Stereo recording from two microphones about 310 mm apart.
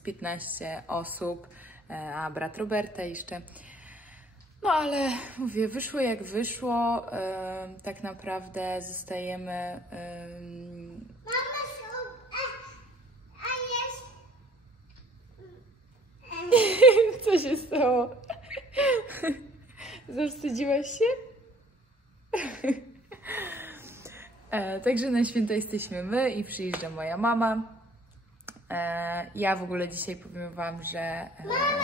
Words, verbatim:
piętnaście osób, a brat Roberta jeszcze. No ale mówię, wyszło jak wyszło, tak naprawdę zostajemy... Co się stało? Zawstydziłaś się? e, także na święta jesteśmy my i przyjeżdża moja mama. E, ja w ogóle dzisiaj powiem wam, że... E,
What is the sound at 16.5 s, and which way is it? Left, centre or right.
Chuckle, centre.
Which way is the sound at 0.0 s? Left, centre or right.
Centre.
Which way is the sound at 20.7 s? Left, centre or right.
Left.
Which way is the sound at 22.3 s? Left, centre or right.
Centre.